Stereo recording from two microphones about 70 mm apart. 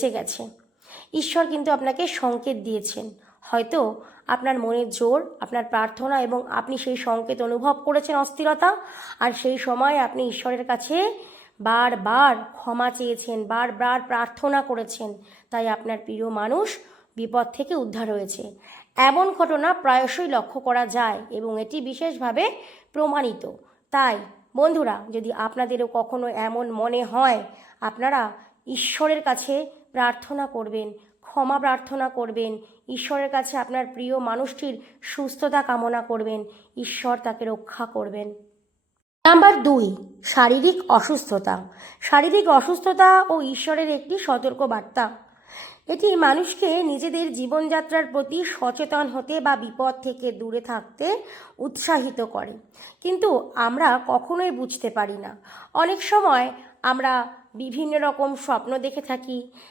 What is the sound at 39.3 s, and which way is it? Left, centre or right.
A woman's voice, right.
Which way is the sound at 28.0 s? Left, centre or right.
Right.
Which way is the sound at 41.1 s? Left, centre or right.
Right.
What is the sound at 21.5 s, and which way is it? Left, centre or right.
A woman's voice, centre.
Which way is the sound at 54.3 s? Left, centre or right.
Right.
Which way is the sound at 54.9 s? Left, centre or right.
Right.